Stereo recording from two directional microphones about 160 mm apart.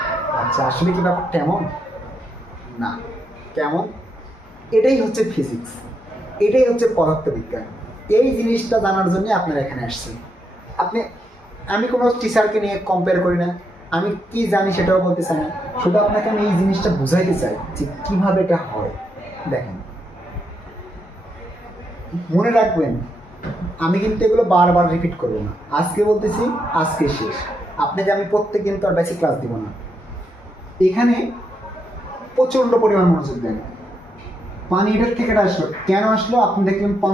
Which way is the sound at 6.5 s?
10° left (ahead or behind).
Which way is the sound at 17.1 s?
10° left (ahead or behind).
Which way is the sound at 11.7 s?
10° left (ahead or behind).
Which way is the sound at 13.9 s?
15° left (ahead or behind).